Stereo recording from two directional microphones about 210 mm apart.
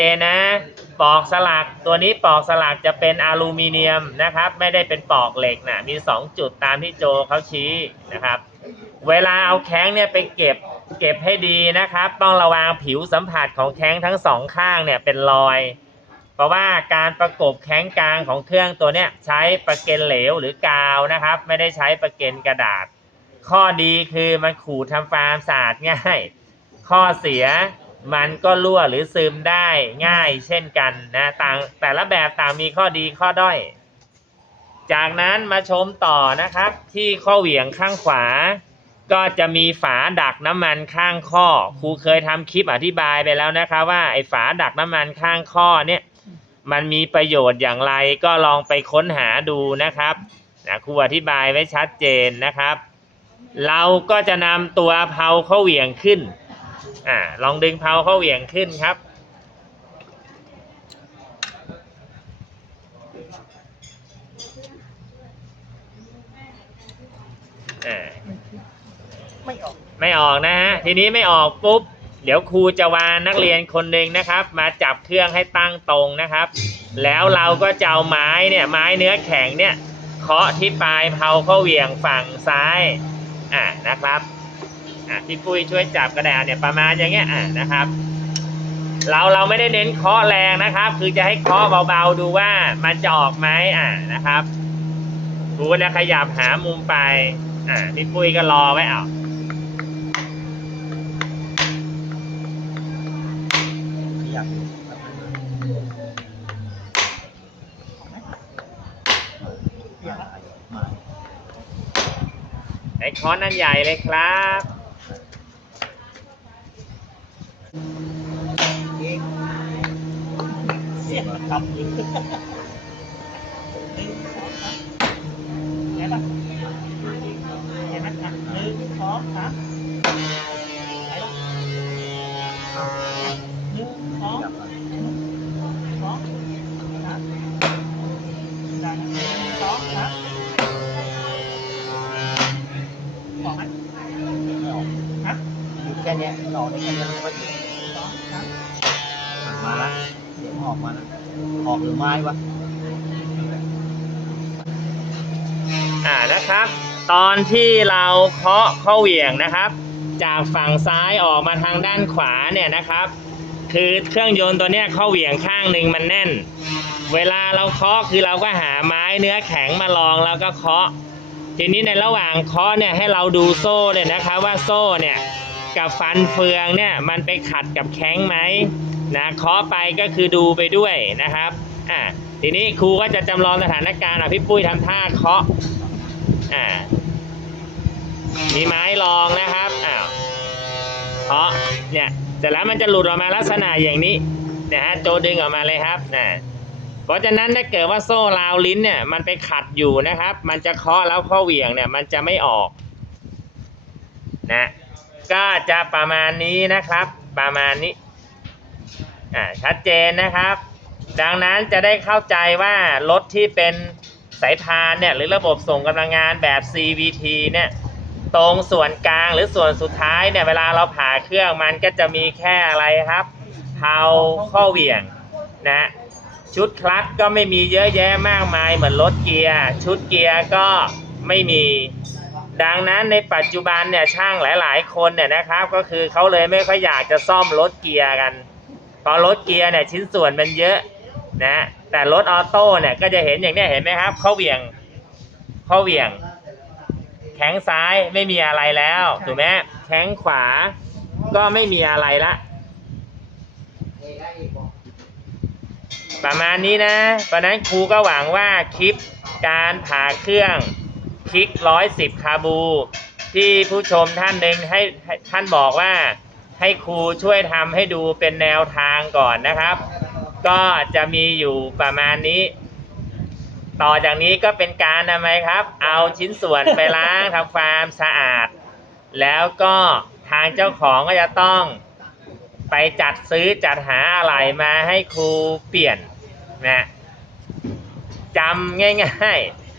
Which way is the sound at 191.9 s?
25° left (ahead or behind).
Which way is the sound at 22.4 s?
10° right (ahead or behind).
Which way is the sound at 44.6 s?
5° right (ahead or behind).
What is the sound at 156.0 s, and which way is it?
Music, 15° right (ahead or behind).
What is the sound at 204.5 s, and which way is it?
Speech, 5° left (ahead or behind).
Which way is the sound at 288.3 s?
5° right (ahead or behind).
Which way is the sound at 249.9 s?
15° right (ahead or behind).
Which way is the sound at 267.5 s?
5° right (ahead or behind).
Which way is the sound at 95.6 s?
5° right (ahead or behind).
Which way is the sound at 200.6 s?
25° left (ahead or behind).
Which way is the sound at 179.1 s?
30° left (ahead or behind).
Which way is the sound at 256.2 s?
5° right (ahead or behind).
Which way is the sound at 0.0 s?
Centre (ahead or behind).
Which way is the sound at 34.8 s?
5° right (ahead or behind).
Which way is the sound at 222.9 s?
10° right (ahead or behind).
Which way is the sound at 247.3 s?
5° left (ahead or behind).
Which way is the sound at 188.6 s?
30° left (ahead or behind).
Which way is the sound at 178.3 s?
30° left (ahead or behind).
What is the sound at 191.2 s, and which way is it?
Music, 25° left (ahead or behind).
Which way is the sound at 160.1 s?
25° left (ahead or behind).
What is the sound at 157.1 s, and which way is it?
Speech, centre (ahead or behind).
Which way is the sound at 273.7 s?
5° right (ahead or behind).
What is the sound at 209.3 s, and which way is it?
Speech, centre (ahead or behind).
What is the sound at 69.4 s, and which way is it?
Speech, 5° right (ahead or behind).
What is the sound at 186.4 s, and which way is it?
Speech, 30° left (ahead or behind).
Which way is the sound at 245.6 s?
5° right (ahead or behind).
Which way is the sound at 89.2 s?
5° right (ahead or behind).